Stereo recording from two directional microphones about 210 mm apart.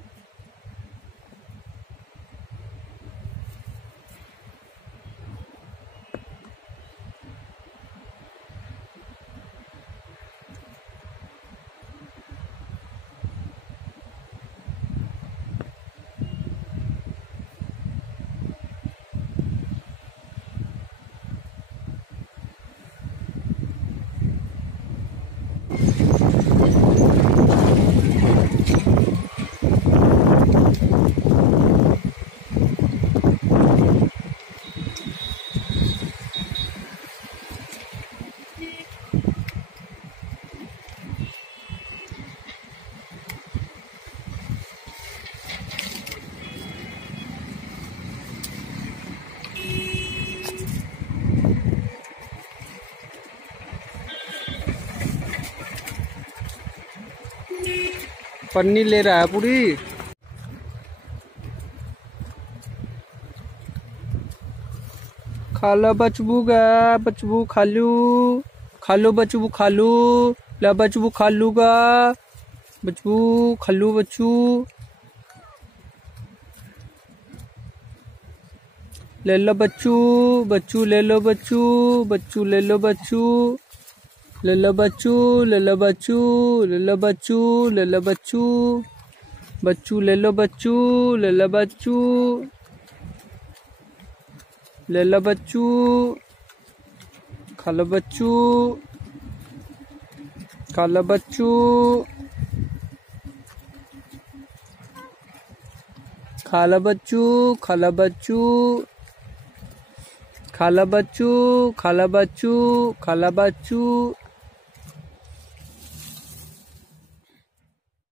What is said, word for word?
पन्नी ले रहा है पूरी। खाला बचबू गा बचबू खालू खालो बचबू खालू ला बचबू खालू गा बचबू खालू बच्चू ले लो बच्चू बच्चू ले लो बच्चू बच्चू ले लो बच्चू ले लो बच्चू ले लो बच्चू ले लो बच्चू ले लो बच्चू बच्चू ले लो बच्चू ले लो बच्चू ले लो बच्चू खा लो बच्चू खा लो बच्चू खा लो बच्चू खा लो बच्चू खा लो बच्चू खा लो बच्चू खा लो बच्चू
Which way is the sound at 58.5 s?
Centre (ahead or behind).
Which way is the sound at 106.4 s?
15° right (ahead or behind).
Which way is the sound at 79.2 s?
10° right (ahead or behind).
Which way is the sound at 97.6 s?
10° right (ahead or behind).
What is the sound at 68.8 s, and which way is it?
Speech, 5° right (ahead or behind).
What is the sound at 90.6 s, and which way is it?
Mantra, 5° left (ahead or behind).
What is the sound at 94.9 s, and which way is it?
Speech, 10° right (ahead or behind).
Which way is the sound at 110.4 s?
10° right (ahead or behind).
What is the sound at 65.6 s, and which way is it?
Speech, centre (ahead or behind).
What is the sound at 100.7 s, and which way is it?
Speech, 10° right (ahead or behind).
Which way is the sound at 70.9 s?
5° right (ahead or behind).